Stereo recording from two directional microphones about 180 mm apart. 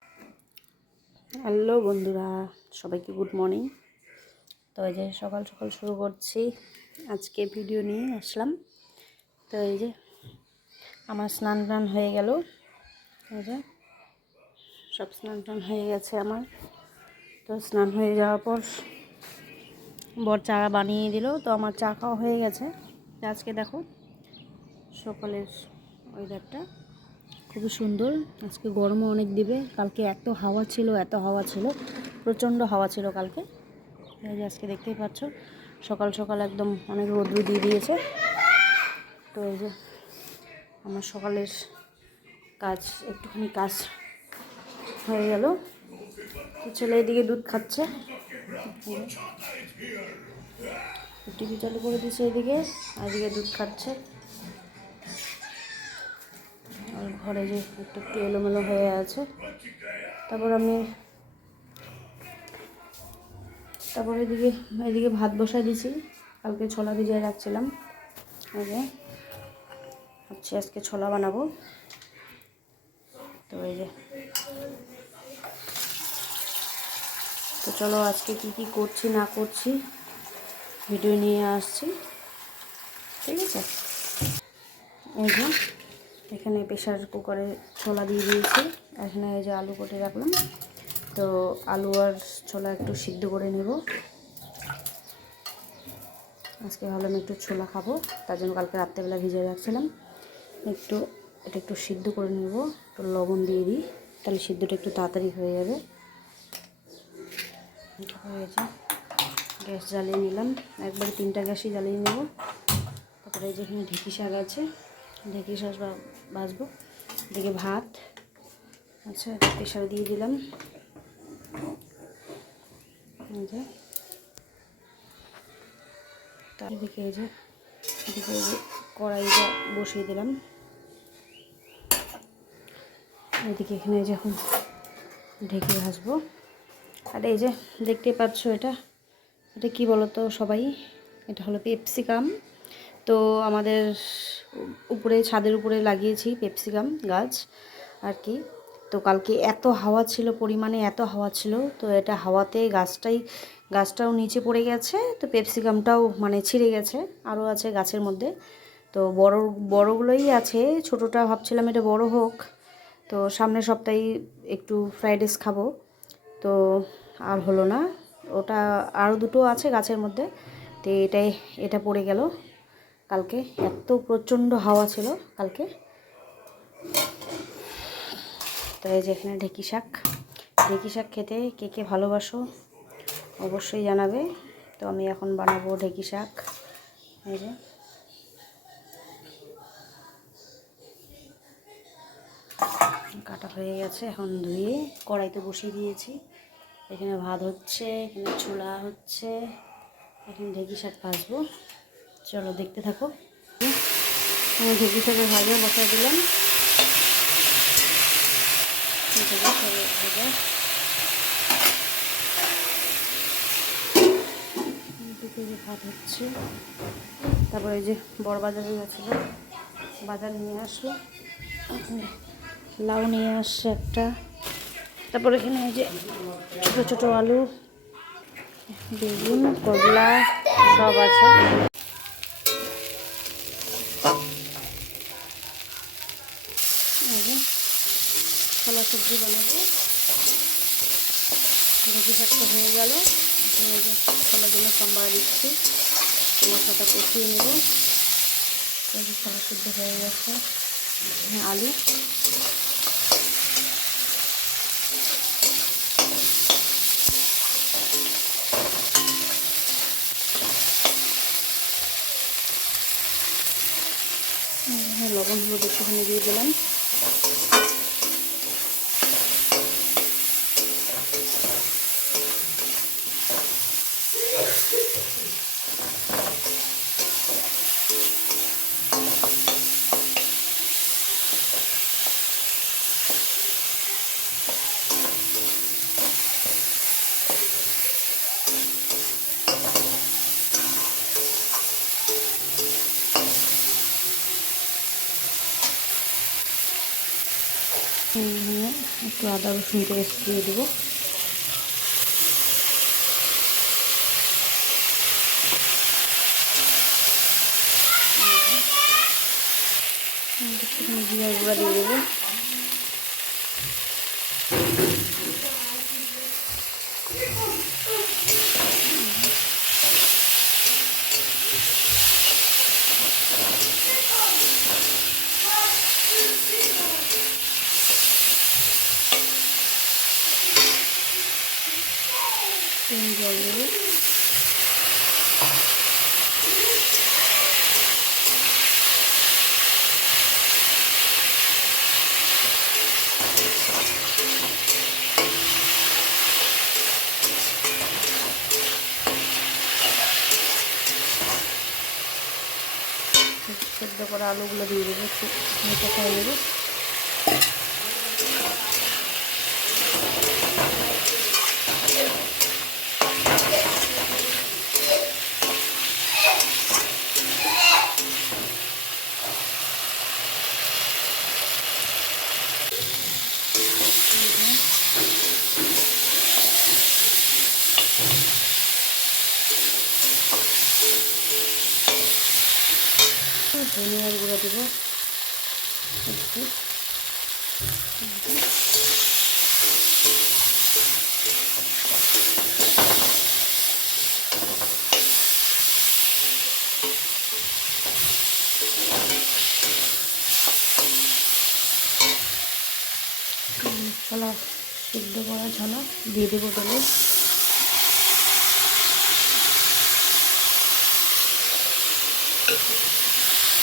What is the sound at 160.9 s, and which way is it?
Speech, 10° right (ahead or behind).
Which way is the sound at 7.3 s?
Centre (ahead or behind).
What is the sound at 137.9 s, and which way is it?
Speech, 5° left (ahead or behind).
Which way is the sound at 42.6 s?
5° left (ahead or behind).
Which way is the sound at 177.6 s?
Centre (ahead or behind).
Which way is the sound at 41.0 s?
Centre (ahead or behind).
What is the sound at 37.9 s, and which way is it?
Speech, 30° right (ahead or behind).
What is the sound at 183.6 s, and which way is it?
Speech, 5° right (ahead or behind).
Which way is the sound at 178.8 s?
Centre (ahead or behind).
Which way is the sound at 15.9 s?
15° right (ahead or behind).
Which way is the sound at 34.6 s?
5° right (ahead or behind).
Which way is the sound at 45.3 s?
10° right (ahead or behind).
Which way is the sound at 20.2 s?
5° right (ahead or behind).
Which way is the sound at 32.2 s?
20° right (ahead or behind).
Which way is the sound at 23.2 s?
15° right (ahead or behind).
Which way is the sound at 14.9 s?
Centre (ahead or behind).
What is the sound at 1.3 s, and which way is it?
Speech, 20° right (ahead or behind).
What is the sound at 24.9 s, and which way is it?
Speech, 15° right (ahead or behind).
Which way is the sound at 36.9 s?
15° right (ahead or behind).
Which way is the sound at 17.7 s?
10° right (ahead or behind).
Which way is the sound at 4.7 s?
10° right (ahead or behind).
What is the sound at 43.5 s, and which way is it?
Speech, centre (ahead or behind).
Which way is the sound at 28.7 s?
55° right (ahead or behind).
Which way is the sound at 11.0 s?
Centre (ahead or behind).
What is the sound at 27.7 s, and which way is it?
A woman's voice, 35° right (ahead or behind).